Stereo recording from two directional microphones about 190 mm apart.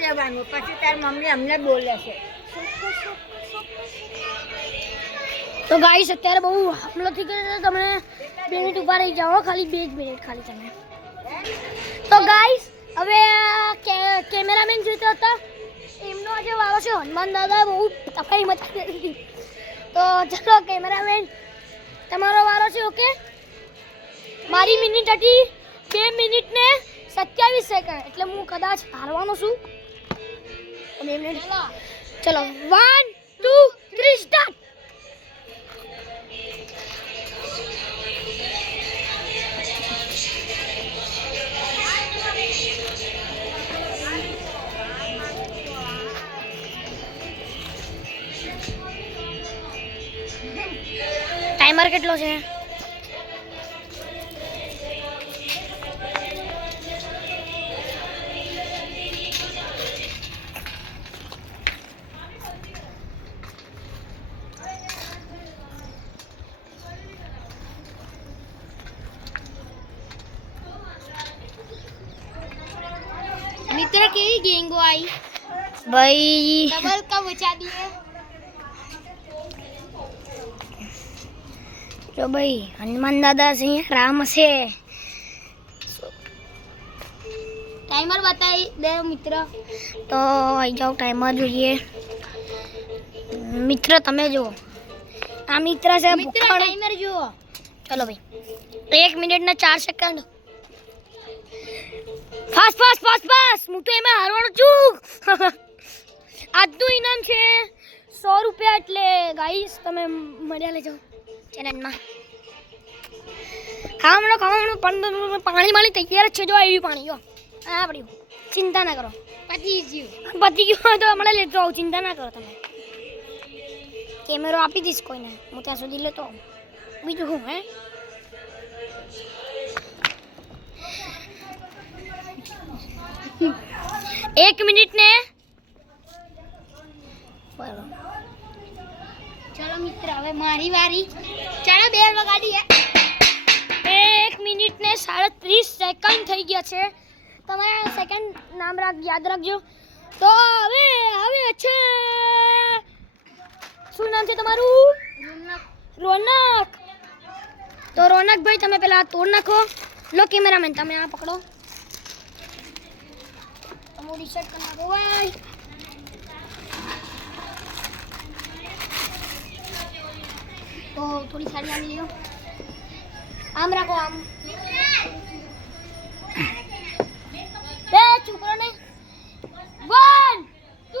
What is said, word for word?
જવાનું પછી તાર મમ્મી અમને બોલે છે તો ગાઈસ અત્યારે બહુ હમલો થઈ ગયો છે તમને બે મિનિટ ઉભા રહી જાઓ ખાલી બે જ મિનિટ ખાલી તમે તો ગાઈસ હવે કેમેરામેન જોઈતા હતા એમનો આજે વારો છે હનુમાન દાદા બહુ તફાઈ મચાવી દીધી તો ચલો કેમેરામેન તમારો વારો છે ઓકે મારી મિનિટ હતી બે મિનિટ ને સત્યાવીસ સેકન્ડ એટલે હું કદાચ હારવાનો છું બે મિનિટ ચલો one two three start timer કેટલો છે मित्र की गेंगो आई भाई डबल का बचा दिए तो भाई हनुमान दादा से राम से टाइमर बताई दे मित्र तो आई जाओ टाइमर જોઈએ મિત્ર તમે જો આ મિત્ર છે મિત્ર ટાઈમર જો ચલો ભાઈ એક મિનિટ ને ચાર second fast fast fast fast હું તો એમાં હારવાનો છું આજનું ઇનામ છે સો રૂપિયા એટલે ગાઈસ તમે મળ્યા લેજો ચેનલમાં ખાવાનું ખાવાનું પણ પાણી માલી તૈયાર છે જો આવ્યું પાણી જો આ પડ્યું ચિંતા ના કરો પતી ગયું પતી ગયું તો હમણાં લેતો આવું ચિંતા ના કરો તમે કેમેરો આપી દઈશ કોઈને હું ત્યાં સુધી લેતો બીજું શું હે एक मिनट ने चलो मित्र હવે મારી વારી ચાલો બેલ વગાડીએ એક મિનિટ ને સાડત્રીસ સેકન્ડ થઈ ગયા છે તમે સેકન્ડ નામ રાખ યાદ રાખજો તો હવે હવે છે શું નામ છે તમારું રોનક તો રોનક ભાઈ તમે પેલા તોડ નાખો લો કેમેરામેન તમે આ પકડો મોડી શર્ટ કરના દો ભાઈ તો થોડી સાડી આની લો આમ રાખો આમ બે ચૂપ રહો ને વન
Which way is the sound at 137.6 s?
5° left (ahead or behind).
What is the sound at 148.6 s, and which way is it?
Speech, 15° left (ahead or behind).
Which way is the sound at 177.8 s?
25° left (ahead or behind).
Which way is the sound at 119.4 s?
55° left (ahead or behind).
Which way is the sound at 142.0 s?
35° left (ahead or behind).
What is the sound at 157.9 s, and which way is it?
A woman's voice, 55° left (ahead or behind).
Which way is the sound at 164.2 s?
25° left (ahead or behind).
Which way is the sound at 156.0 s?
25° left (ahead or behind).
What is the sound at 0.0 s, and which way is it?
A woman's voice, 65° left (ahead or behind).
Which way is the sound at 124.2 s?
10° left (ahead or behind).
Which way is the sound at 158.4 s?
50° left (ahead or behind).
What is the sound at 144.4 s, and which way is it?
A woman's voice, 5° left (ahead or behind).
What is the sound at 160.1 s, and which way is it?
Speech, 45° left (ahead or behind).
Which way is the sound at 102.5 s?
10° left (ahead or behind).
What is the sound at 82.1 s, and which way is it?
Speech, 10° left (ahead or behind).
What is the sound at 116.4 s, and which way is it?
Speech, 5° right (ahead or behind).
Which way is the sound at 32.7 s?
45° left (ahead or behind).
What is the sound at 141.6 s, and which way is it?
A woman's voice, 60° left (ahead or behind).